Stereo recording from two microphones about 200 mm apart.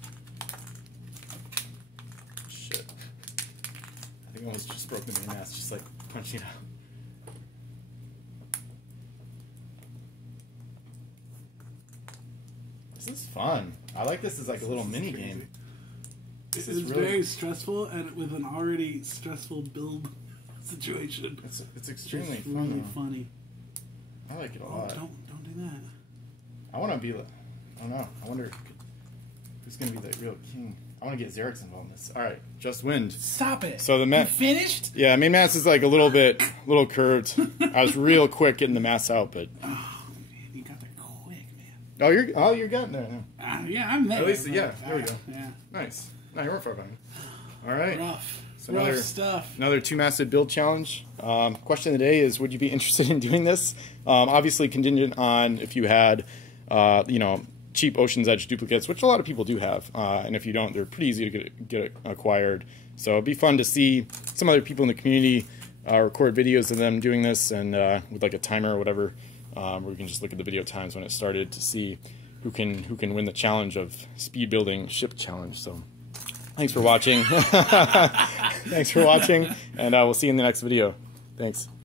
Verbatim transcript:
Shit. I think I almost just broke the main mast, just like punching it out. This is fun. I like this as like a little mini game. This is really very stressful, and with an already stressful build situation. It's it's extremely it's really fun, funny. I like it a oh, lot. Don't don't do that. I want to be. I don't know. I wonder who's going to be the real king. I want to get Xerix involved in this. All right, Just Wind. Stop it. So the ma- you finished? Yeah, main mast is like a little bit, little curved. I was real quick getting the mast out, but. Oh man, you got there quick, man. Oh, you're oh you're getting there now. Uh, yeah, I'm there. At least yeah. There we go. Yeah. Nice. No, you weren't far behind. All right. Rough. So Rough another, stuff. Another two-masted build challenge. Um, question of the day is: would you be interested in doing this? Um, obviously, contingent on if you had, uh, you know, cheap Ocean's Edge duplicates, which a lot of people do have, uh, and if you don't, they're pretty easy to get, get acquired. So it'd be fun to see some other people in the community uh, record videos of them doing this, and uh, with like a timer or whatever, um, where you can just look at the video times when it started to see who can who can win the challenge of speed building ship challenge. So. Thanks for watching. Thanks for watching, and uh, we'll see you in the next video. Thanks.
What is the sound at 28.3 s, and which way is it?
Speech, 45° left (ahead or behind).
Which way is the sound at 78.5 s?
45° left (ahead or behind).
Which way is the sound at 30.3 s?
35° left (ahead or behind).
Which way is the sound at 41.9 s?
50° left (ahead or behind).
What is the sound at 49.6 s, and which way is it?
Speech, 55° left (ahead or behind).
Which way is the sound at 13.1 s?
40° left (ahead or behind).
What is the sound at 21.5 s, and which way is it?
Speech, 45° left (ahead or behind).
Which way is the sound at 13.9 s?
40° left (ahead or behind).